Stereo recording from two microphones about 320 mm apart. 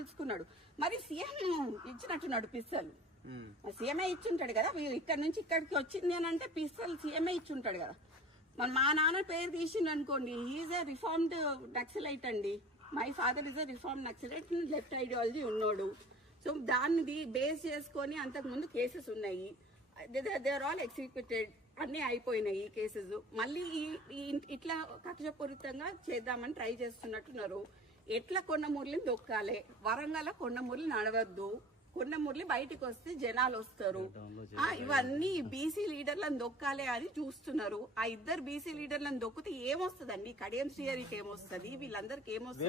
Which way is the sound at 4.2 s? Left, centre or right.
Centre.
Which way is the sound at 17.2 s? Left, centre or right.
Centre.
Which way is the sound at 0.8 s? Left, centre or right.
Centre.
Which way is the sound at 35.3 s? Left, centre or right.
Centre.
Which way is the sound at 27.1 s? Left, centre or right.
Centre.